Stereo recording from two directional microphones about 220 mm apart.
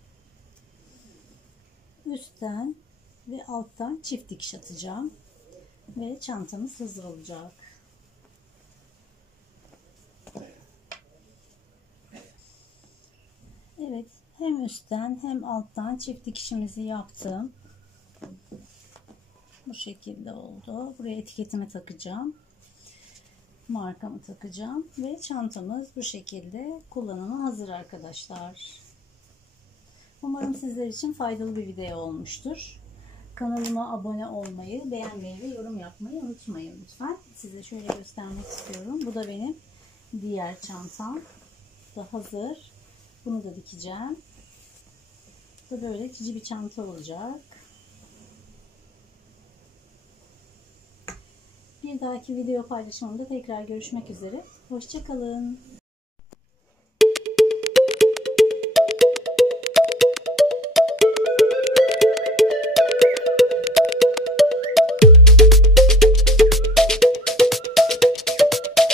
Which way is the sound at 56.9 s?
Centre (ahead or behind).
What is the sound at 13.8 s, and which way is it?
A woman's voice, 25° left (ahead or behind).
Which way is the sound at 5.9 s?
20° left (ahead or behind).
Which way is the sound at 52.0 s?
25° left (ahead or behind).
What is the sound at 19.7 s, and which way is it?
A woman's voice, 25° left (ahead or behind).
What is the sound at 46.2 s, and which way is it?
A woman's voice, 25° left (ahead or behind).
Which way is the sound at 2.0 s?
20° left (ahead or behind).